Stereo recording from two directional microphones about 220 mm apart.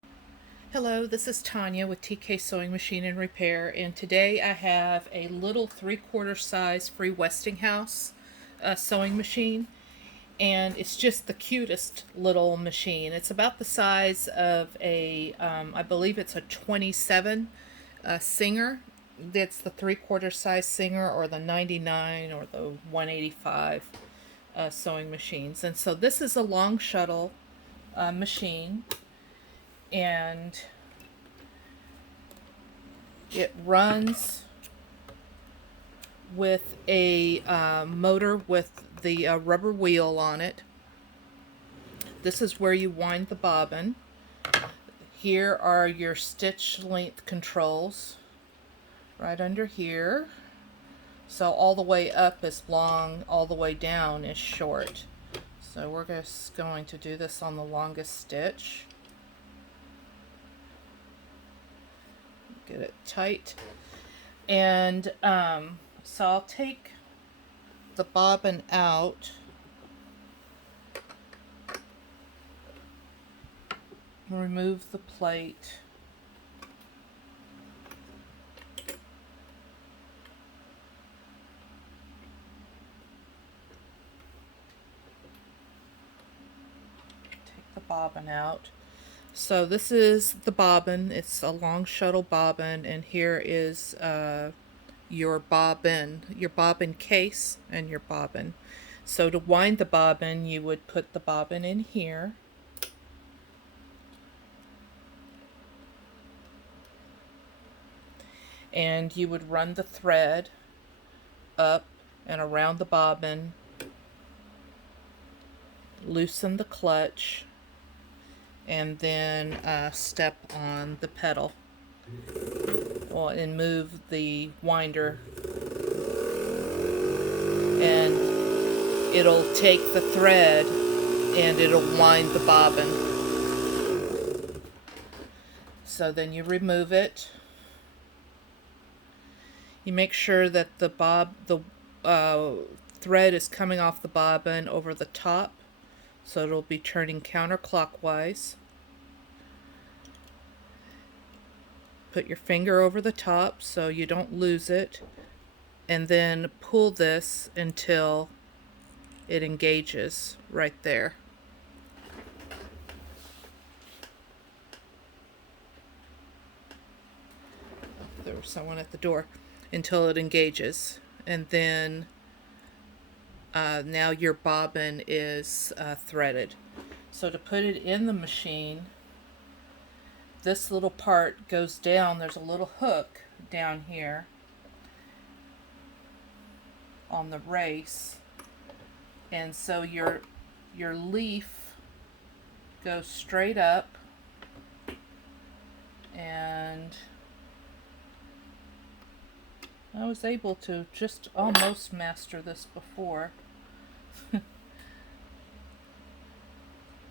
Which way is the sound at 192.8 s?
45° right (ahead or behind).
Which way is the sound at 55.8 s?
50° right (ahead or behind).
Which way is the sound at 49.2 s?
50° right (ahead or behind).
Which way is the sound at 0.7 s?
35° right (ahead or behind).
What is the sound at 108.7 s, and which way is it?
Speech, 55° right (ahead or behind).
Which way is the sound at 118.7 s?
55° right (ahead or behind).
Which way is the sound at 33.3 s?
55° right (ahead or behind).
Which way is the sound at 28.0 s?
50° right (ahead or behind).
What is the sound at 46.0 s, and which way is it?
Speech, 55° right (ahead or behind).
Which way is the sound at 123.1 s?
55° right (ahead or behind).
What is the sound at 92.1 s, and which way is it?
Speech, 55° right (ahead or behind).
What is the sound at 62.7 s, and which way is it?
Speech, 50° right (ahead or behind).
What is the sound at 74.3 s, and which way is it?
Speech, 50° right (ahead or behind).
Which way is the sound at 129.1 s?
55° right (ahead or behind).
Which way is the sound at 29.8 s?
50° right (ahead or behind).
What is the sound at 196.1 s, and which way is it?
Speech, 45° right (ahead or behind).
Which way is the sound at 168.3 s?
55° right (ahead or behind).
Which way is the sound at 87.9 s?
45° right (ahead or behind).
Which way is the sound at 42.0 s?
55° right (ahead or behind).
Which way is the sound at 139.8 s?
55° right (ahead or behind).